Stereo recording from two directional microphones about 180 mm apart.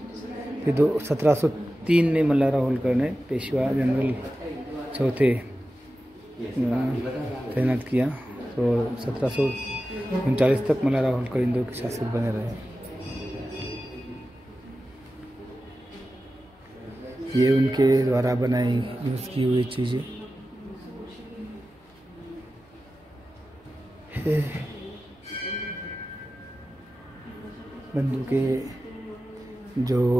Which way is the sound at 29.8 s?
20° right (ahead or behind).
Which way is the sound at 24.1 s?
10° right (ahead or behind).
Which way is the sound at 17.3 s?
20° right (ahead or behind).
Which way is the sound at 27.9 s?
15° right (ahead or behind).